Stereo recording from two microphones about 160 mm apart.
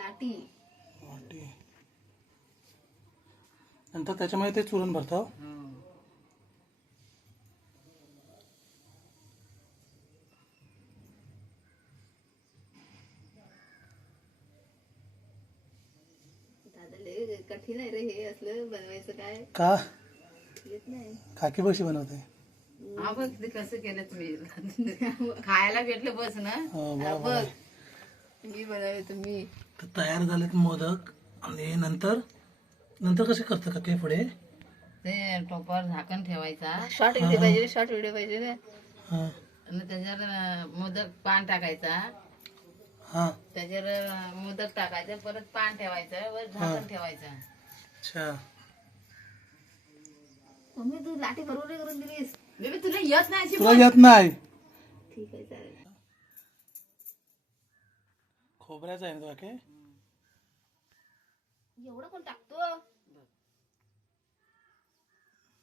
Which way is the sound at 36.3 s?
50° left (ahead or behind).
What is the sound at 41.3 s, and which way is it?
A woman's voice, 45° left (ahead or behind).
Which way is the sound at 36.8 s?
25° right (ahead or behind).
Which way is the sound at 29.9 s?
5° left (ahead or behind).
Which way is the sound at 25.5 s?
Centre (ahead or behind).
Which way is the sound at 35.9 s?
40° left (ahead or behind).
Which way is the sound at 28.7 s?
25° right (ahead or behind).